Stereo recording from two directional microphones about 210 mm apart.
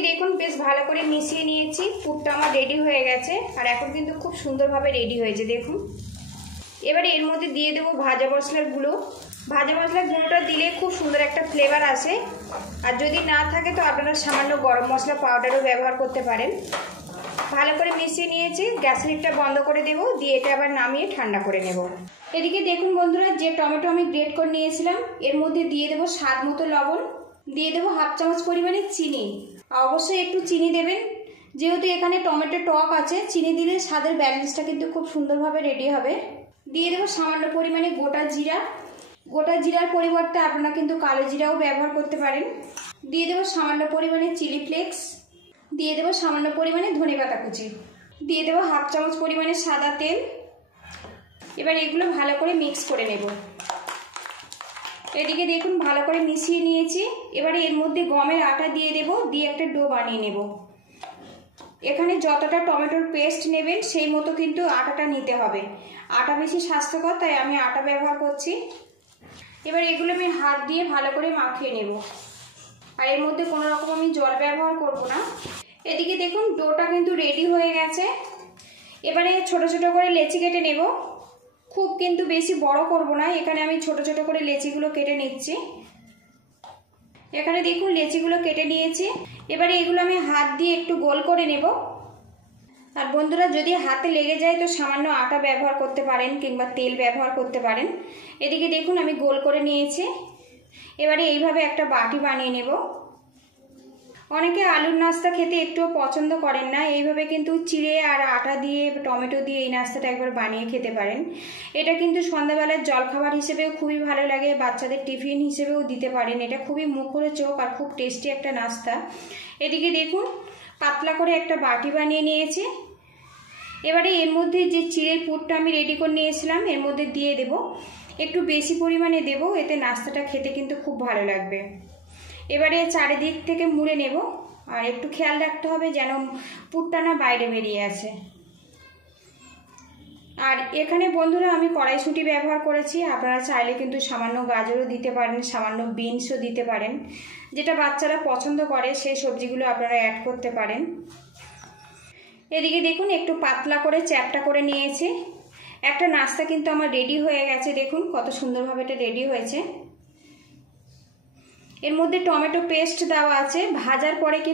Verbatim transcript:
দেখুন বেশ ভালো করে মিশিয়ে নিয়েছি, পুরটা আমার রেডি হয়ে গেছে আর এখন কিন্তু খুব সুন্দরভাবে রেডি হয়েছে দেখুন। এবারে এর মধ্যে দিয়ে দেবো ভাজা মশলার গুঁড়ো। ভাজা মশলার গুঁড়োটা দিলে খুব সুন্দর একটা ফ্লেভার আসে, আর যদি না থাকে তো আপনারা সামান্য গরম মশলা পাউডারও ব্যবহার করতে পারেন। ভালো করে মিশিয়ে নিয়েছি, গ্যাস লিডটা বন্ধ করে দেবো, দিয়ে এটা আবার নামিয়ে ঠান্ডা করে নেব। এদিকে দেখুন বন্ধুরা, যে টমেটো আমি গ্রেট করে নিয়েছিলাম এর মধ্যে দিয়ে দেবো স্বাদ মতো লবণ, দিয়ে দেবো হাফ চামচ পরিমাণে চিনি। অবশ্যই একটু চিনি দেবেন, যেহেতু এখানে টমেটো টক আছে, চিনি দিলে স্বাদের ব্যালেন্সটা কিন্তু খুব সুন্দরভাবে রেডি হবে। দিয়ে দেবো সামান্য পরিমাণে গোটা জিরা, গোটা জিরার পরিবর্তে আপনারা কিন্তু কালো জিরাও ব্যবহার করতে পারেন। দিয়ে দেবো সামান্য পরিমাণে চিলি ফ্লেক্স, দিয়ে দেবো সামান্য পরিমাণে ধনেপাতা কুচি, দিয়ে দেবো হাফ চামচ পরিমাণে সাদা তেল। এবার এগুলো ভালো করে মিক্স করে নেব। এদিকে দেখুন ভালো করে মিশিয়ে নিয়েছি। এবারে এর মধ্যে গমের আটা দিয়ে দেব, দিয়ে একটা ডো বানিয়ে নেব। এখানে যতটা টমেটোর পেস্ট নেবেন সেই মতো কিন্তু আটাটা নিতে হবে। আটা বেশি স্বাস্থ্যকর, তাই আমি আটা ব্যবহার করছি। এবার এগুলো আমি হাত দিয়ে ভালো করে মাখিয়ে নেব, আর এর মধ্যে কোনো রকম আমি জল ব্যবহার করব না। এদিকে দেখুন ডোটা কিন্তু রেডি হয়ে গেছে। এবারে ছোট ছোট করে লেচি কেটে নেব, খুব কিন্তু বেশি বড় করব না। এখানে আমি ছোট ছোট করে লেচিগুলো কেটে নিচ্ছি। এখানে দেখুন লেচিগুলো কেটে নিয়েছি। এবারে এগুলো আমি হাত দিয়ে একটু গোল করে নেব। আর বন্ধুরা, যদি হাতে লেগে যায় তো সামান্য আটা ব্যবহার করতে পারেন কিংবা তেল ব্যবহার করতে পারেন। এদিকে দেখুন আমি গোল করে নিয়েছি। এবারে এইভাবে একটা বাটি বানিয়ে নেব। অনেকে আলুর নাস্তা খেতে একটুও পছন্দ করেন না, এইভাবে কিন্তু চিড়ে আর আটা দিয়ে টমেটো দিয়ে এই নাস্তাটা একবার বানিয়ে খেতে পারেন। এটা কিন্তু সন্ধ্যাবেলার জলখাবার হিসেবেও খুবই ভালো লাগে, বাচ্চাদের টিফিন হিসেবেও দিতে পারেন। এটা খুবই মুখরোচক আর খুব টেস্টি একটা নাস্তা। এদিকে দেখুন পাতলা করে একটা বাটি বানিয়ে নিয়েছি। এবারে এর মধ্যে যে চিড়ের পুরটা আমি রেডি করে নিয়েছিলাম এর মধ্যে দিয়ে দেব, একটু বেশি পরিমাণে দেব, এতে নাস্তাটা খেতে কিন্তু খুব ভালো লাগবে। এবারে চারিদিক থেকে মুড়ে নেব, আর একটু খেয়াল রাখতে হবে যেন পুরটা না বাইরে বেরিয়ে আসে। আর এখানে বন্ধুরা আমি কড়াইশুঁটি ব্যবহার করেছি, আপনারা চাইলে কিন্তু সামান্য গাজরও দিতে পারেন, সামান্য বিনসও দিতে পারেন। যেটা বাচ্চারা পছন্দ করে সেই সবজিগুলো আপনারা অ্যাড করতে পারেন। এদিকে দেখুন একটু পাতলা করে চ্যাপটা করে নিয়েছি। একটা নাস্তা কিন্তু আমার রেডি হয়ে গেছে, দেখুন কত সুন্দরভাবে এটা রেডি হয়েছে। এর মধ্যে টমেটো পেস্ট দেওয়া আছে, ভাজার পরে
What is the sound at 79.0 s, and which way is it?
A woman's voice, 40° right (ahead or behind).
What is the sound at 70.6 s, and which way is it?
A woman's voice, 50° right (ahead or behind).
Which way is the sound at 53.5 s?
5° right (ahead or behind).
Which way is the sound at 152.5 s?
40° right (ahead or behind).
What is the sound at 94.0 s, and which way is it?
A woman's voice, 40° right (ahead or behind).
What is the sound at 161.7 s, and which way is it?
A woman's voice, 40° right (ahead or behind).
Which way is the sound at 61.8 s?
45° right (ahead or behind).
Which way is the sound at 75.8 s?
45° right (ahead or behind).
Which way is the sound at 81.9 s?
40° right (ahead or behind).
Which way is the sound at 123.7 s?
40° right (ahead or behind).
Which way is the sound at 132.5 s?
40° right (ahead or behind).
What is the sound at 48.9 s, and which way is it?
A woman's voice, 45° right (ahead or behind).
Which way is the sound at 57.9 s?
45° right (ahead or behind).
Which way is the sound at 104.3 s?
40° right (ahead or behind).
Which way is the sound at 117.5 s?
40° right (ahead or behind).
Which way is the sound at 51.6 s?
45° right (ahead or behind).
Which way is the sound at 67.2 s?
45° right (ahead or behind).